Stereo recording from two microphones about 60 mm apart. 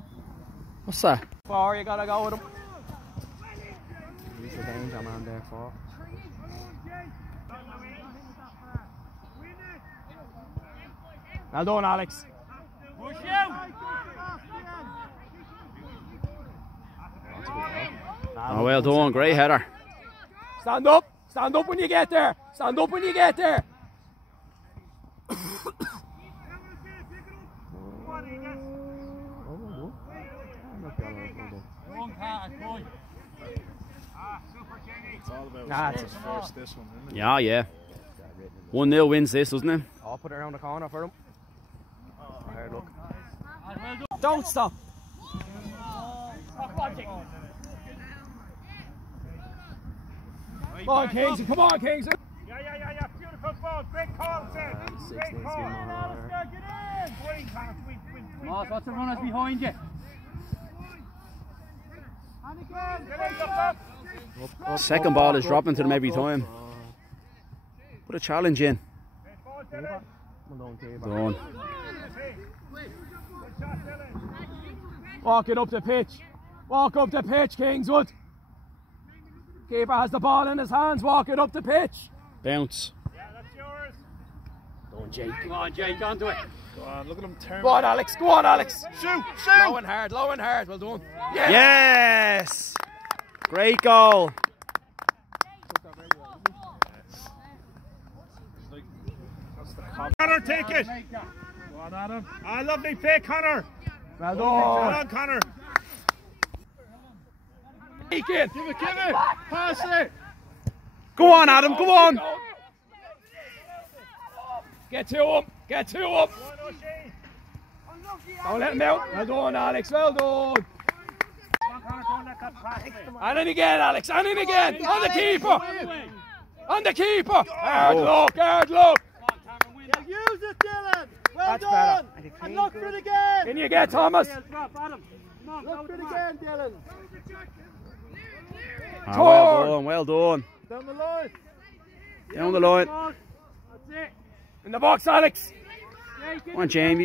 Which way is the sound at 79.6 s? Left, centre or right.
Right.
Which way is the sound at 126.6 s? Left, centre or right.
Centre.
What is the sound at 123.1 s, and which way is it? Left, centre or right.
A man's voice, centre.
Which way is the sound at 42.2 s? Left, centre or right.
Right.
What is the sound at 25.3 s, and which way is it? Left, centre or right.
Cough, centre.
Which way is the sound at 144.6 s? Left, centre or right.
Right.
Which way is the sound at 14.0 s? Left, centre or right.
Centre.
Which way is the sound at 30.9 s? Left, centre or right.
Right.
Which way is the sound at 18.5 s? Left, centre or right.
Centre.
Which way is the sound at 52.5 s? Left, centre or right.
Right.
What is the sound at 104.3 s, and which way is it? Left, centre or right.
A man's voice, right.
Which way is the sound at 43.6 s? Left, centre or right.
Centre.